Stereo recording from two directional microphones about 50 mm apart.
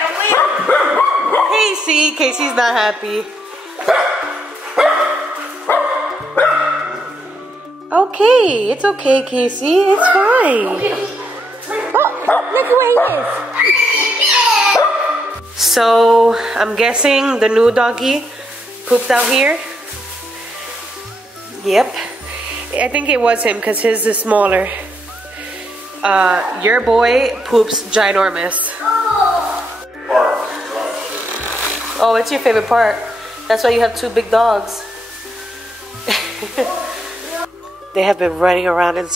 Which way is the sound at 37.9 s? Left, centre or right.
Centre.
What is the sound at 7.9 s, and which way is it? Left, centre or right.
A woman's voice, right.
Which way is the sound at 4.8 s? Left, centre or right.
Centre.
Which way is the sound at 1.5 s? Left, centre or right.
Centre.